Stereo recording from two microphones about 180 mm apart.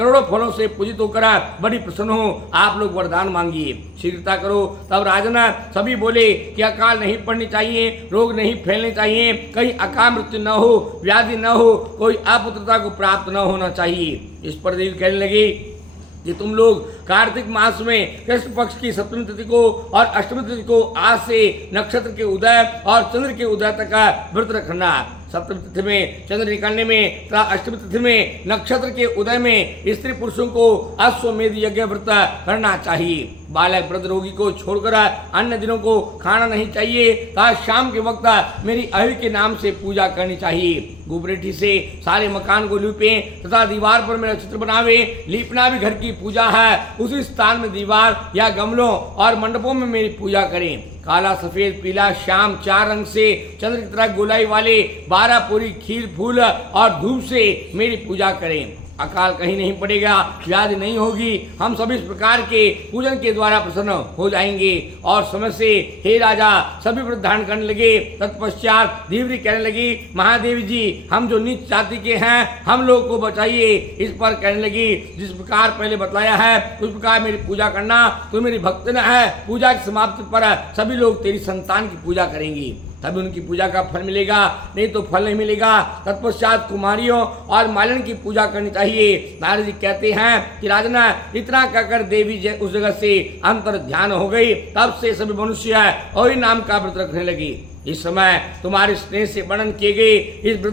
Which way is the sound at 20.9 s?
25° right (ahead or behind).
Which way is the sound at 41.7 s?
30° right (ahead or behind).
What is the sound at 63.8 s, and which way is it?
A man's voice, 25° right (ahead or behind).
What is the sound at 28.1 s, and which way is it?
A man's voice, 25° right (ahead or behind).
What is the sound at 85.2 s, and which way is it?
A man's voice, 15° right (ahead or behind).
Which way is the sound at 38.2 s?
30° right (ahead or behind).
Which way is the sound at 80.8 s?
30° right (ahead or behind).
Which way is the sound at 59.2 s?
5° right (ahead or behind).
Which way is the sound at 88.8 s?
25° right (ahead or behind).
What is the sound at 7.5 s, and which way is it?
A man's voice, 10° right (ahead or behind).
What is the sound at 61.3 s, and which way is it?
A man's voice, 30° right (ahead or behind).